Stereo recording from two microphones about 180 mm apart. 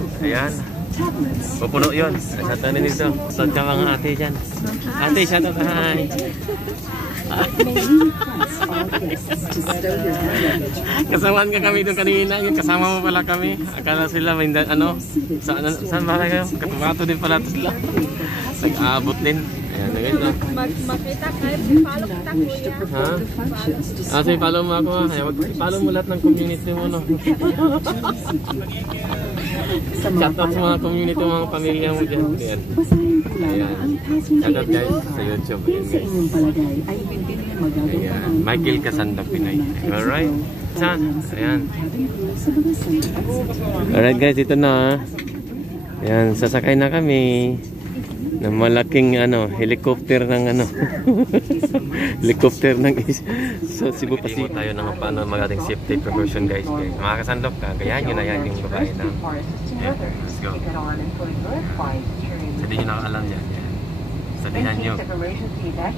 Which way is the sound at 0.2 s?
10° right (ahead or behind).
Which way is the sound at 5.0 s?
40° right (ahead or behind).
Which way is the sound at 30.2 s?
20° right (ahead or behind).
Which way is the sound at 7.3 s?
30° right (ahead or behind).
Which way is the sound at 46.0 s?
10° left (ahead or behind).